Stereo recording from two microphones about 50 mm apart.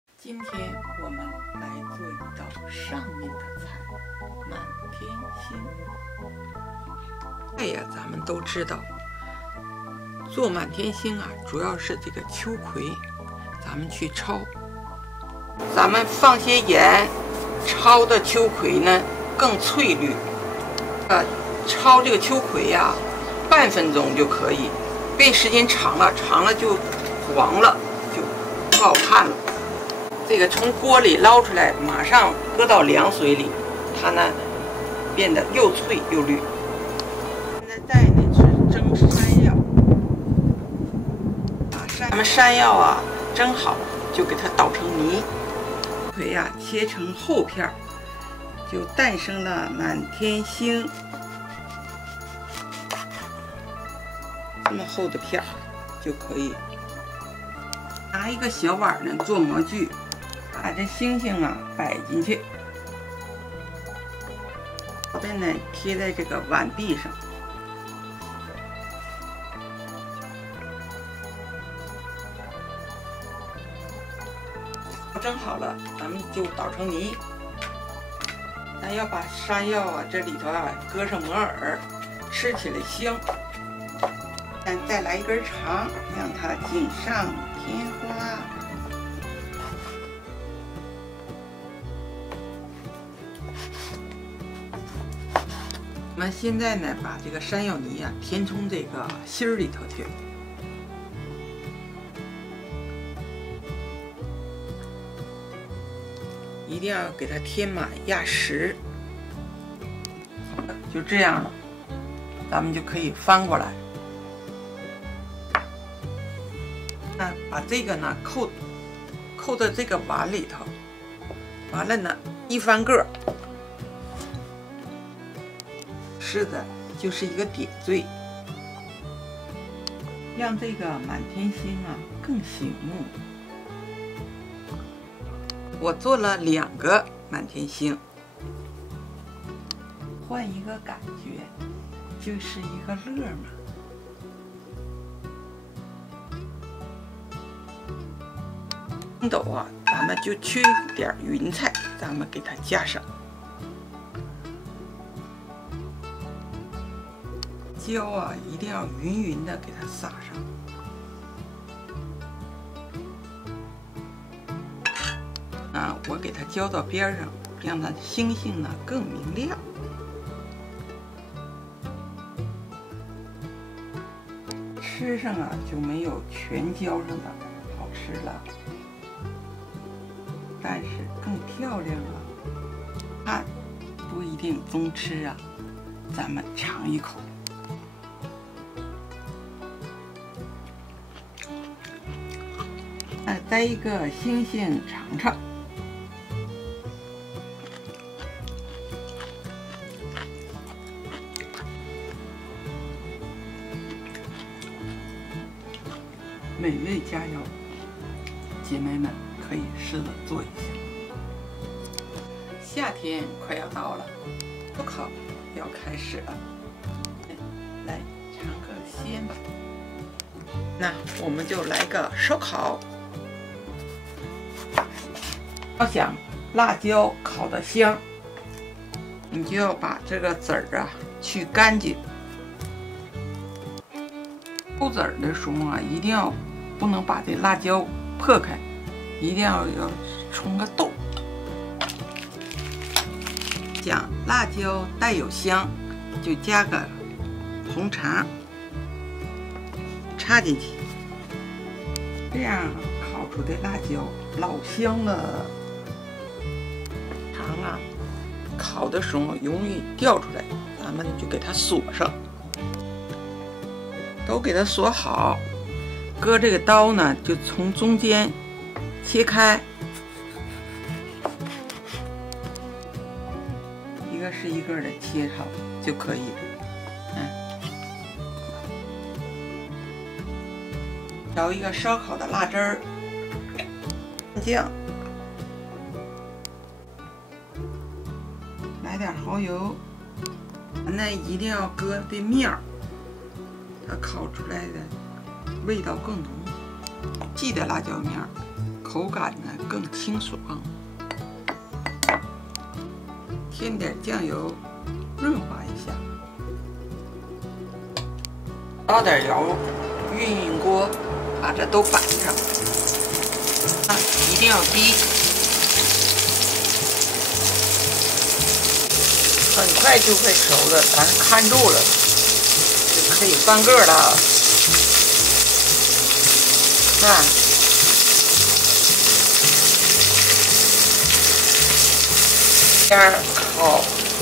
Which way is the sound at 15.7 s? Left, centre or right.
Centre.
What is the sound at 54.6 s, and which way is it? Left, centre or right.
Chopping, centre.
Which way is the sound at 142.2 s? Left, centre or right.
Centre.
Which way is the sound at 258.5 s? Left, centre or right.
Centre.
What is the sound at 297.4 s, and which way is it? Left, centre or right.
Speech, centre.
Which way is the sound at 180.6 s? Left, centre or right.
Left.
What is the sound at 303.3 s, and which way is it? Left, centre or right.
Speech, centre.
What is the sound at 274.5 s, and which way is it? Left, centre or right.
Speech, centre.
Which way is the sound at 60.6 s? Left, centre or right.
Centre.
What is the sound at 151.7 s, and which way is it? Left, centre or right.
Speech, left.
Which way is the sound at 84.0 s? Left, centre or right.
Centre.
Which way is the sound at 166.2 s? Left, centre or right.
Centre.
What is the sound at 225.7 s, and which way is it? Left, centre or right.
Speech, centre.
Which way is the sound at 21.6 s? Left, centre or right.
Centre.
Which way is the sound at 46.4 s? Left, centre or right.
Centre.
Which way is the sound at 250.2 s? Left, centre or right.
Centre.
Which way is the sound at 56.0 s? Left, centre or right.
Centre.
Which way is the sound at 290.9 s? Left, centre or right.
Centre.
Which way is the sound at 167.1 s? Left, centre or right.
Centre.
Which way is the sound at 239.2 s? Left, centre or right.
Right.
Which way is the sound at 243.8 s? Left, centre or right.
Centre.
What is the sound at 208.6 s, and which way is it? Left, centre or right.
Music, centre.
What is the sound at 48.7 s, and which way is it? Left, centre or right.
Speech, centre.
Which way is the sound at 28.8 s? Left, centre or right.
Centre.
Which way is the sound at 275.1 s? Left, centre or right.
Left.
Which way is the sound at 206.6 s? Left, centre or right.
Centre.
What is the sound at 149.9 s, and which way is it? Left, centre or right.
Music, left.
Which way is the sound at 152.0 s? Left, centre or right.
Centre.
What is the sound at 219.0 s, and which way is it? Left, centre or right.
Music, centre.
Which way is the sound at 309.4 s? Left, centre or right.
Centre.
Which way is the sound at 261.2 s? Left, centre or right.
Centre.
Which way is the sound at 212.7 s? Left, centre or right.
Centre.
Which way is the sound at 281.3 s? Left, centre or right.
Centre.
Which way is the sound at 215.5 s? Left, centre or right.
Centre.